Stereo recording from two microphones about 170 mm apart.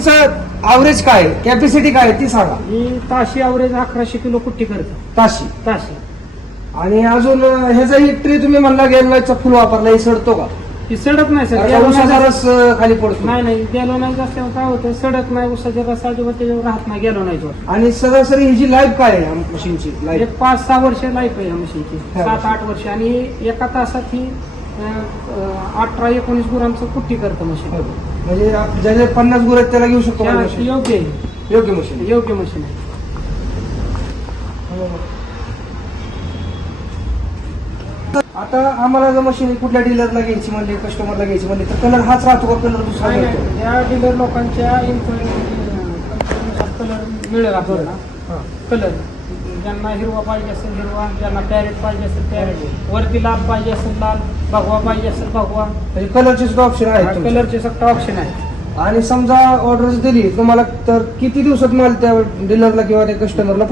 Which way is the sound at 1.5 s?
Centre (ahead or behind).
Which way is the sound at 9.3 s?
15° right (ahead or behind).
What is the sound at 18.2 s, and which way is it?
A man's voice, centre (ahead or behind).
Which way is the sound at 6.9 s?
Centre (ahead or behind).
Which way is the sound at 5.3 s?
Centre (ahead or behind).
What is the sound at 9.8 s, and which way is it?
A man's voice, centre (ahead or behind).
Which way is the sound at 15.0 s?
Centre (ahead or behind).